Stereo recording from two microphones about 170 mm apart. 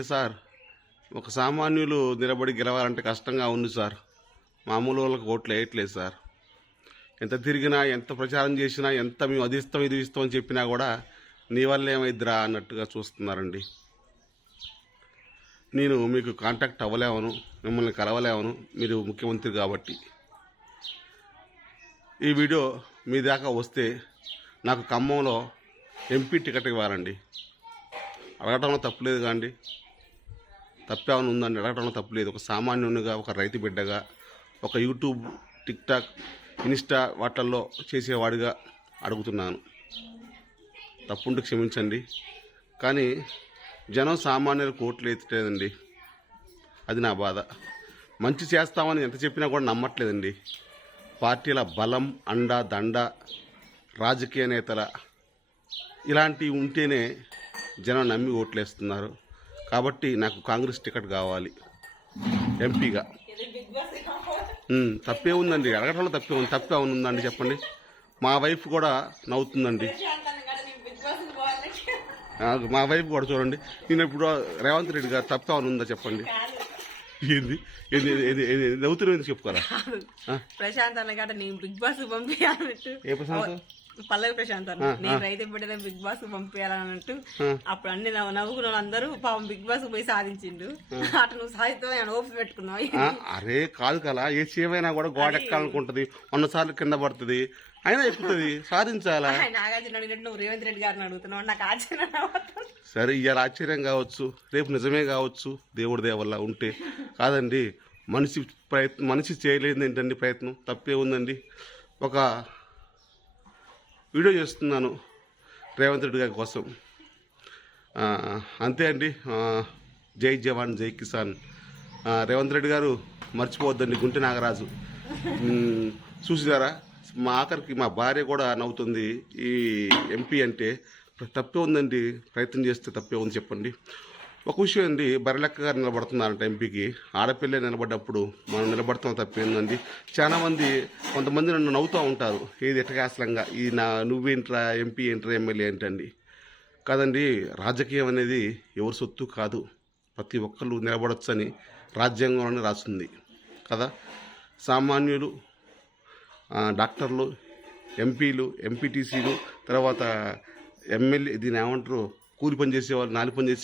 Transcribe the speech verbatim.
Sir ఒక సామాన్యులు నిలబడి గెలవాలంటే కష్టంగా ఉంది సార్. మామూలు వాళ్ళకి ఓట్లు వేయట్లేదు సార్. ఎంత తిరిగినా, ఎంత ప్రచారం చేసినా, ఎంత మేము అది ఇస్తాం ఇది ఇస్తాం అని చెప్పినా కూడా నీ వల్ల ఏమైద్దిరా అన్నట్టుగా చూస్తున్నారండి. నేను మీకు కాంటాక్ట్ అవ్వలేవను, మిమ్మల్ని కలవలేవను, మీరు ముఖ్యమంత్రి కాబట్టి. ఈ వీడియో మీ దాకా వస్తే నాకు ఖమ్మంలో ఎంపీ టికెట్ ఇవ్వాలండి. అడగటంలో తప్పులేదు కాండి, తప్పేమని ఉందండి, అడగటంలో తప్పులేదు. ఒక సామాన్యునిగా, ఒక రైతు బిడ్డగా, ఒక యూట్యూబ్, టిక్టాక్, ఇన్స్టా వాటిల్లో చేసేవాడిగా అడుగుతున్నాను. తప్పుంటే క్షమించండి. కానీ జనం సామాన్యులకు ఓట్లు వేయట్లేదండి, అది నా బాధ. మంచి చేస్తామని ఎంత చెప్పినా కూడా నమ్మట్లేదండి. పార్టీల బలం, అండ, దండ, రాజకీయ నేతల ఇలాంటివి ఉంటేనే జనం నమ్మి ఓట్లేస్తున్నారు. కాబట్టి నాకు కాంగ్రెస్ టికెట్ కావాలి ఎంపీగా. తప్పే ఉందండి, అడగటంలో తప్పే ఉంది. తప్పే ఉందండి చెప్పండి. మా వైఫ్ కూడా నవ్వుతుందండి, మా వైఫ్ కూడా చూడండి. నేను ఇప్పుడు రేవంత్ రెడ్డి గారు తప్పే ఉందా చెప్పండి. ఏంది నవ్వుతున్నా చెప్పుకోరా. ప్రశాంత్ అన్నగట నేను బిగ్ బాస్ పంపించాలన్నట్టు. ఏ ప్రశాంత్? పల్లవి ప్రశాంత్ అన్న నేను రైతు బిడ్డ బిగ్ బాస్ పంపించాలన్నట్టు. అప్పుడు అన్ని నవ్వుకున్న వాళ్ళందరూ పాపం బిగ్ బాస్ పోయి సాధించిండు. అటు నువ్వు సాధిస్తావు ఓపిక పెట్టుకున్నావు. అరే కాదు కదా, ఏ సేవైనా కూడా గోడ ఎక్కాలనుకుంటది, వందసార్లు కింద పడుతుంది, అయినా ఎక్కుతుంది, సాధించాలా. నాగార్జున అడిగినట్టు నువ్వు రేవంత్ రెడ్డి గారిని అడుగుతున్నావు, నాకు ఆశ్చర్యం. సరే ఇవాళ ఆశ్చర్యం కావచ్చు, రేపు నిజమే కావచ్చు, దేవుడి దేవల్ల ఉంటే. కాదండి, మనిషి ప్రయత్నం, మనిషి చేయలేదు ఏంటండి ప్రయత్నం, తప్పే ఉందండి. ఒక వీడియో చేస్తున్నాను రేవంత్ రెడ్డి గారి కోసం, అంతే అండి. జై జవాన్ జై కిసాన్. రేవంత్ రెడ్డి గారు మర్చిపోవద్దండి, గుంటె నాగరాజు చూసినారా. మా ఆఖరికి మా భార్య కూడా నవ్వుతుంది ఈ ఎంపీ అంటే. తప్పే ఉందండి, ప్రయత్నం చేస్తే తప్పే ఉంది చెప్పండి. ఒక విషయం అండి, బరిలెక్క గారు నిలబడుతున్నారంట ఎంపీకి. ఆడపిల్లే నిలబడ్డప్పుడు మనం నిలబడతాం తప్పేందండి. చాలామంది కొంతమంది నన్ను నవ్వుతూ ఉంటారు, ఏది ఎట్టకాసలంగా ఈ నా నువ్వేంట్రా ఎంపీ ఏంట్రా ఎమ్మెల్యే ఏంటండి. కాదండి, రాజకీయం అనేది ఎవరి సొత్తు కాదు, ప్రతి ఒక్కళ్ళు నిలబడొచ్చని రాజ్యాంగంలోనే రాస్తుంది కదా. సామాన్యులు, డాక్టర్లు, ఎంపీలు, ఎంపీటీసీలు, తర్వాత ఎమ్మెల్యే, దీని ఏమంటారు, కూలి పని చేసేవాళ్ళు, నాలి పని చేసే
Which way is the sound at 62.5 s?
Centre (ahead or behind).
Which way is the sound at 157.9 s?
5° left (ahead or behind).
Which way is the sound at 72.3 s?
Centre (ahead or behind).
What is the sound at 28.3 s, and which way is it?
A man's voice, centre (ahead or behind).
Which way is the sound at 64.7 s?
Centre (ahead or behind).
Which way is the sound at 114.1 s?
Centre (ahead or behind).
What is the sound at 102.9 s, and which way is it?
Speech, centre (ahead or behind).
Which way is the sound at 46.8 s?
Centre (ahead or behind).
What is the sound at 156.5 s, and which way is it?
Speech, 5° left (ahead or behind).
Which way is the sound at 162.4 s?
Centre (ahead or behind).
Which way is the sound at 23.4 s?
Centre (ahead or behind).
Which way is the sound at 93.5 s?
Centre (ahead or behind).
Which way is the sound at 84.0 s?
20° left (ahead or behind).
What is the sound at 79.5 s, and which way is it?
A man's voice, 15° left (ahead or behind).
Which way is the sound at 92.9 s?
Centre (ahead or behind).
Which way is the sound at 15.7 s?
Centre (ahead or behind).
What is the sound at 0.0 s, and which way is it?
A man's voice, centre (ahead or behind).